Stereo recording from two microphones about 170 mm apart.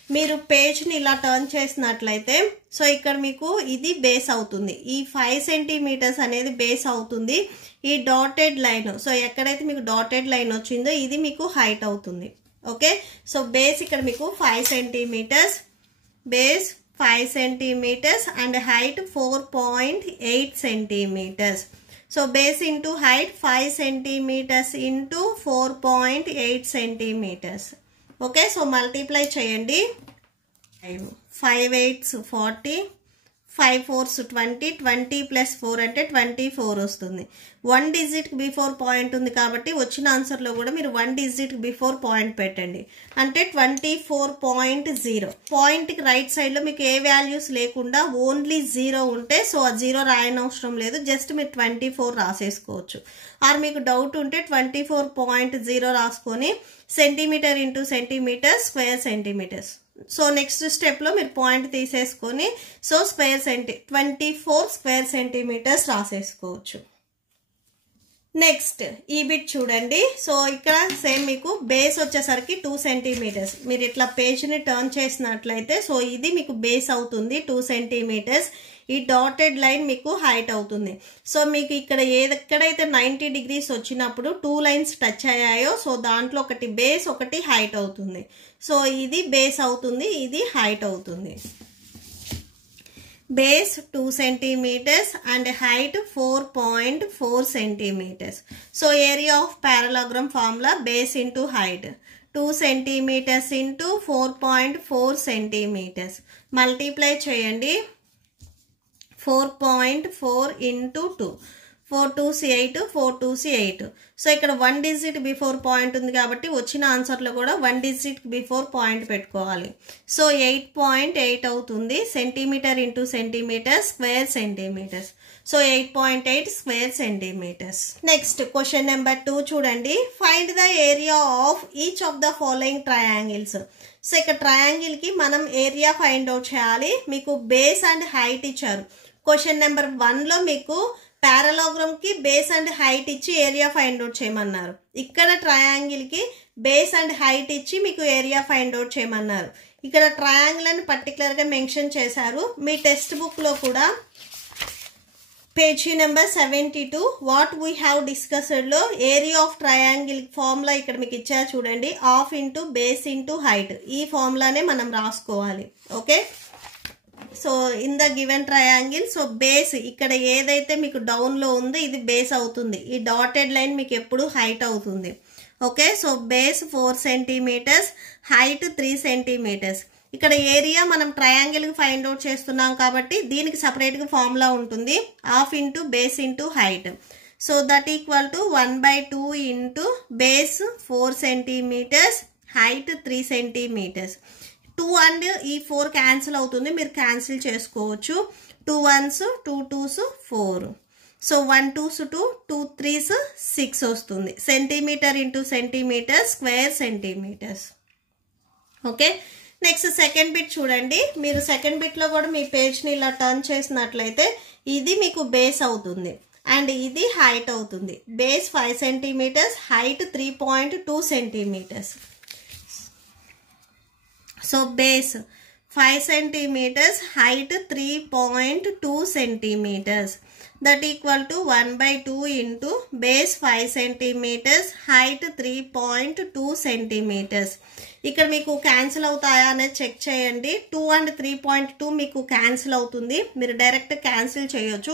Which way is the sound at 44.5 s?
40° right (ahead or behind).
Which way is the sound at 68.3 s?
30° right (ahead or behind).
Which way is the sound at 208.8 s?
50° right (ahead or behind).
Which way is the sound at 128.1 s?
30° right (ahead or behind).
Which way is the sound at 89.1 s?
40° right (ahead or behind).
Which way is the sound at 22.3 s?
45° right (ahead or behind).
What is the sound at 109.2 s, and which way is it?
Speech, 55° right (ahead or behind).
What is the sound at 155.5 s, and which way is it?
A woman's voice, 35° right (ahead or behind).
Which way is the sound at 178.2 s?
60° right (ahead or behind).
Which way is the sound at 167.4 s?
40° right (ahead or behind).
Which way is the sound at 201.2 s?
55° right (ahead or behind).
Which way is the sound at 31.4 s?
55° right (ahead or behind).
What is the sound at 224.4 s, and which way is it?
A woman's voice, 60° right (ahead or behind).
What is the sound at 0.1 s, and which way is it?
A woman's voice, 35° right (ahead or behind).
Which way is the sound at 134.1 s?
35° right (ahead or behind).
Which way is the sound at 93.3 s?
50° right (ahead or behind).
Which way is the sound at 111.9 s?
50° right (ahead or behind).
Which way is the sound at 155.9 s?
35° right (ahead or behind).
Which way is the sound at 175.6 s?
65° right (ahead or behind).